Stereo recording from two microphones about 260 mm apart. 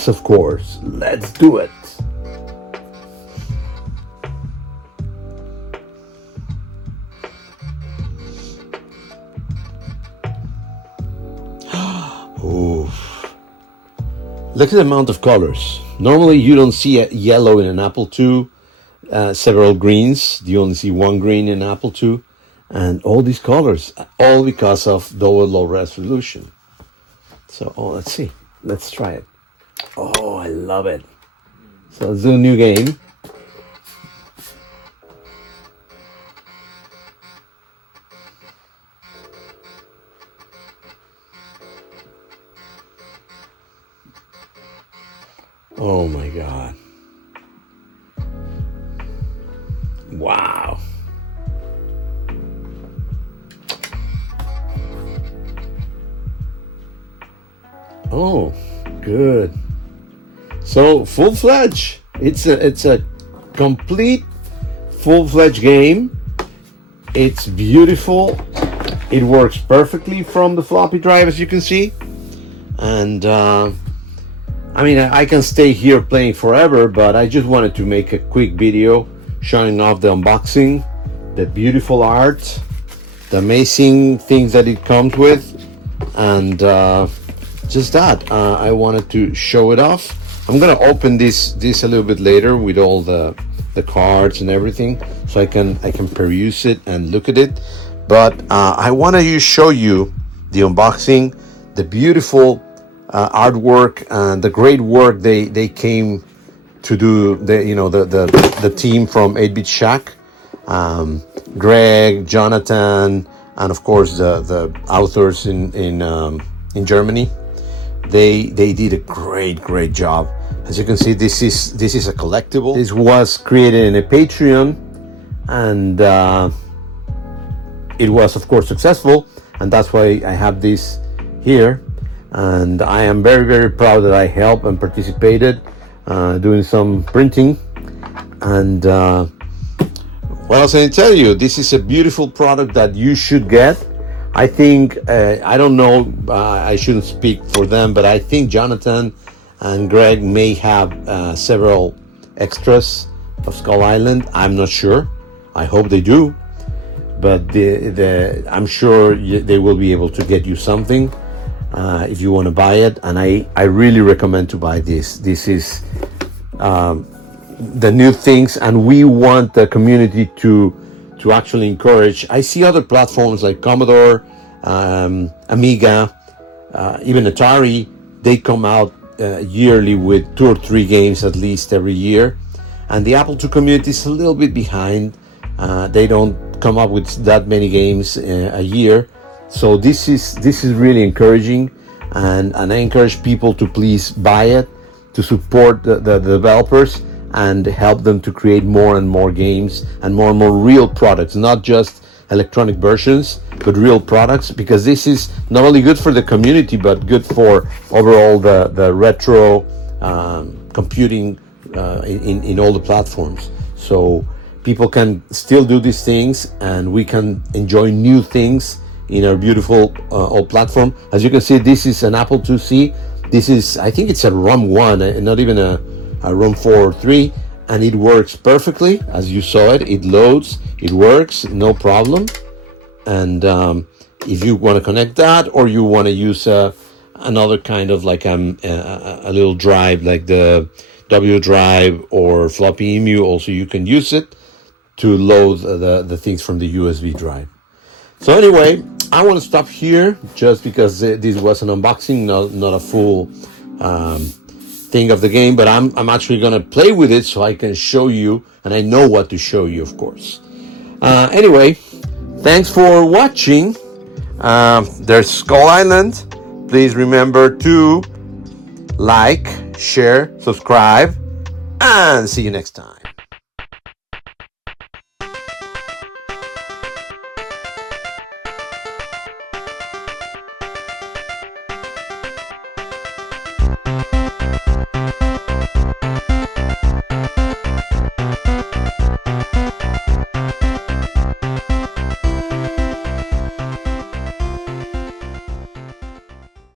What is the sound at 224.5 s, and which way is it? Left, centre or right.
Speech, right.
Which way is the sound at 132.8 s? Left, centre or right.
Right.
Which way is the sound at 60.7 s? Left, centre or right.
Right.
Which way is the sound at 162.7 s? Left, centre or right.
Right.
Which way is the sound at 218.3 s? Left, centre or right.
Right.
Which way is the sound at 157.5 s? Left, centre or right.
Right.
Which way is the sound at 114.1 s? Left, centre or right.
Centre.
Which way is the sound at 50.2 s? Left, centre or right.
Right.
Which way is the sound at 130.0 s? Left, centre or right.
Centre.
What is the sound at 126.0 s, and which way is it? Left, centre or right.
Speech, right.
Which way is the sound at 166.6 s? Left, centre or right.
Centre.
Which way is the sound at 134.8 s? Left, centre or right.
Centre.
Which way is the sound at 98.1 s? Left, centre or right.
Centre.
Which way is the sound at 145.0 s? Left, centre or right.
Centre.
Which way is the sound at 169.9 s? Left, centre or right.
Centre.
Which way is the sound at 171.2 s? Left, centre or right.
Right.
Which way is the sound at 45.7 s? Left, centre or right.
Right.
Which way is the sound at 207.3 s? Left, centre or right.
Right.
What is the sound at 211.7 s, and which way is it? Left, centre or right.
Speech, right.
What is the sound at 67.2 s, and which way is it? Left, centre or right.
Speech, right.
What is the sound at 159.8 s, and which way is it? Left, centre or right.
Speech, right.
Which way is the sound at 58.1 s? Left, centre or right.
Right.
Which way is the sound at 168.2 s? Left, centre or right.
Right.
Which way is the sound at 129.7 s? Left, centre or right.
Right.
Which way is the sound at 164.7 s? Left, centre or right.
Right.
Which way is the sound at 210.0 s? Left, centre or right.
Right.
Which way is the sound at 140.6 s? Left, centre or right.
Right.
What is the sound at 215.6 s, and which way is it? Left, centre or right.
Speech, right.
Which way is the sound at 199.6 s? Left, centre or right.
Right.